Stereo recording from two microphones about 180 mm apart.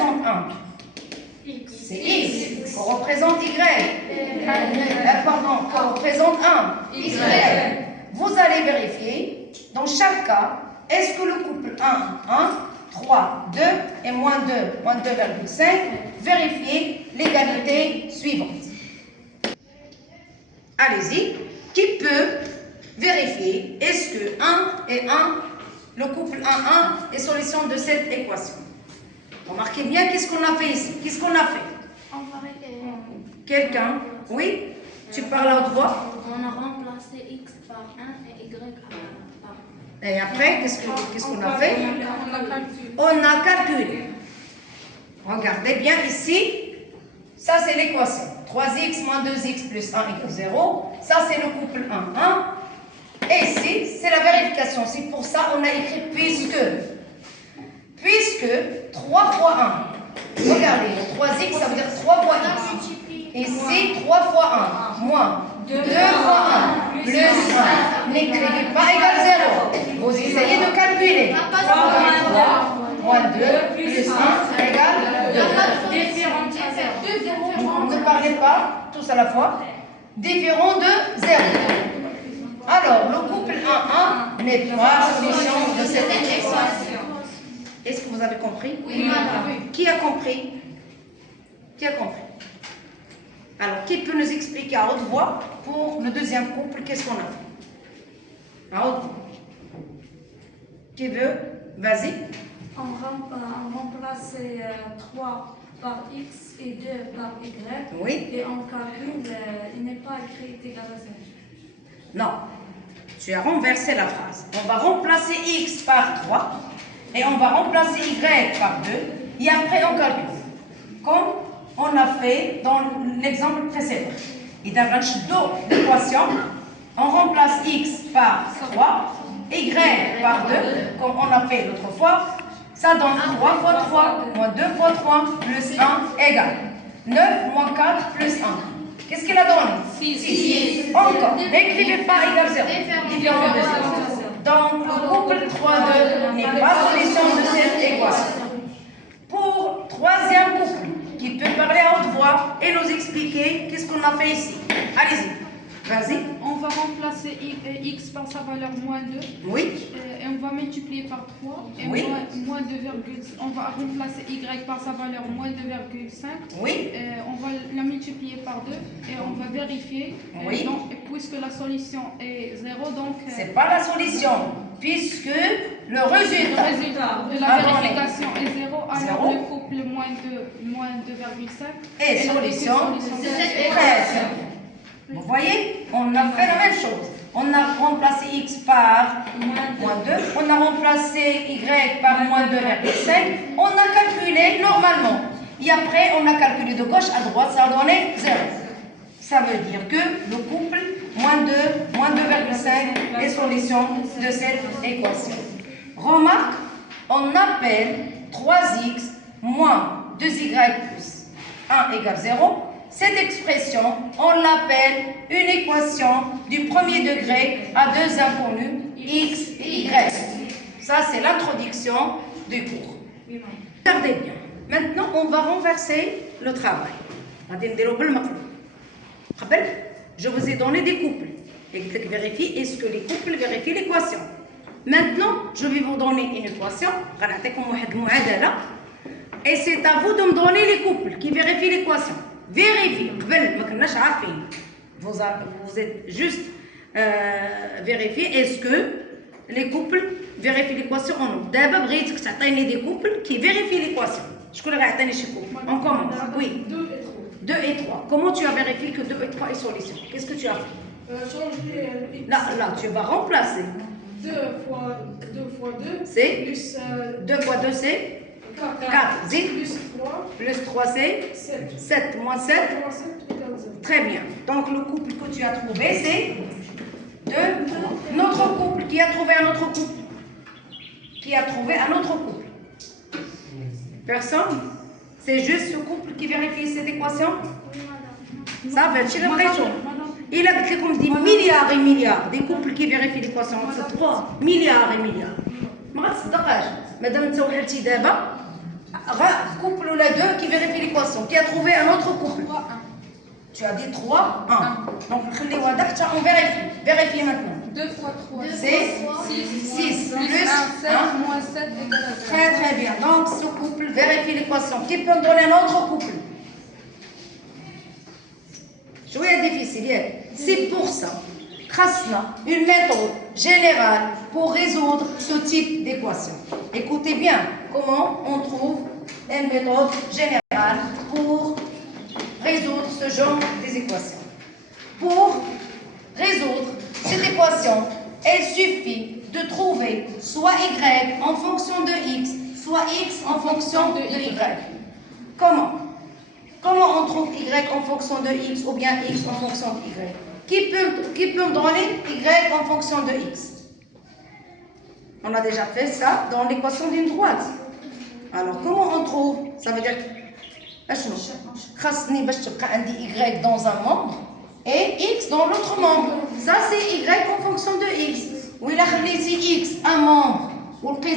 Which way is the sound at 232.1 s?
85° right.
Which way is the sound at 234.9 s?
90° right.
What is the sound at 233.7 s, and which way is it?
A woman's voice, 75° right (ahead or behind).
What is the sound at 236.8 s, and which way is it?
A woman's voice, 70° right (ahead or behind).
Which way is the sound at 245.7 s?
90° right.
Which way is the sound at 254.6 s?
85° right.